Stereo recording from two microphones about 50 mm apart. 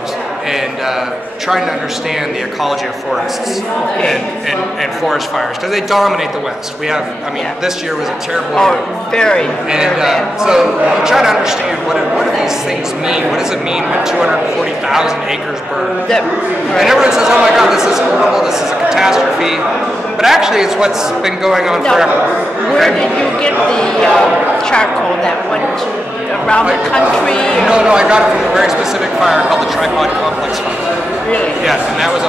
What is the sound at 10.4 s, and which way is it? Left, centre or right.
Speech, centre.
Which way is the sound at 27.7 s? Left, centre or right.
Centre.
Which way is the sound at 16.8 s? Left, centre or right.
Centre.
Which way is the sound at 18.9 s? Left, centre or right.
Centre.